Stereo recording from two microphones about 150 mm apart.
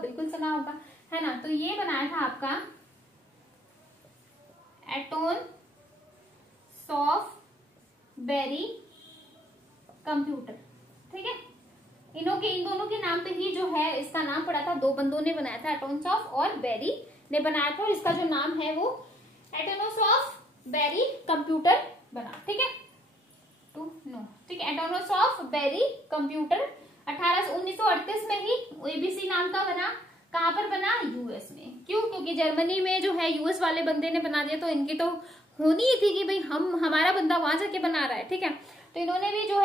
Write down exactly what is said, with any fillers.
बिल्कुल सुना होगा, है ना। तो ये बनाया था आपका एटोन सॉफ्टबेरी कंप्यूटर, ठीक है। इनों के इन दोनों के नाम पे ही जो है इसका नाम पड़ा था, दो बंदों ने बनाया था, एटोनसॉफ्ट और बेरी ने बनाया था, और इसका जो नाम है वो एटोनोसॉफ्टबेरी कंप्यूटर बना, ठीक है। टू नो ठीक है, एटोनोसॉफ्टबेरी कंप्यूटर अठारह उन्नीस सौ अड़तीस में ही एबीसी नाम का बना। कहां पर बना? यूएस में। क्यों? क्योंकि जर्मनी में जो है यूएस वाले बंदे ने बना दिया, तो इनकी तो होनी ही थी कि भाई हम हमारा बंदा वहां जाके बना रहा है, ठीक है। तो इन्होंने भी जो है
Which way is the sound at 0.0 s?
10° left (ahead or behind).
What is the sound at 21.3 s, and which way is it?
A woman's voice, 40° left (ahead or behind).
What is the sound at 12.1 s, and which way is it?
A woman's voice, 10° right (ahead or behind).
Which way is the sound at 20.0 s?
60° left (ahead or behind).